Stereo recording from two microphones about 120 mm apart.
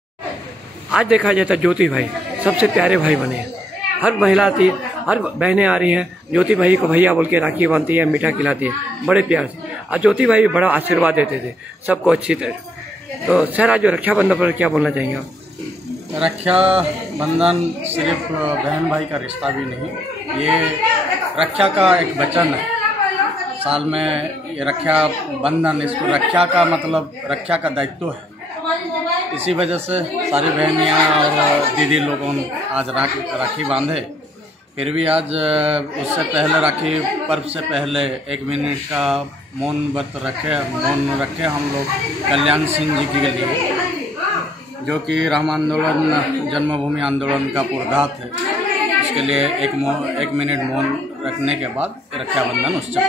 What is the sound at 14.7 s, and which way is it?
Speech, centre (ahead or behind).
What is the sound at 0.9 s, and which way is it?
Speech, 10° right (ahead or behind).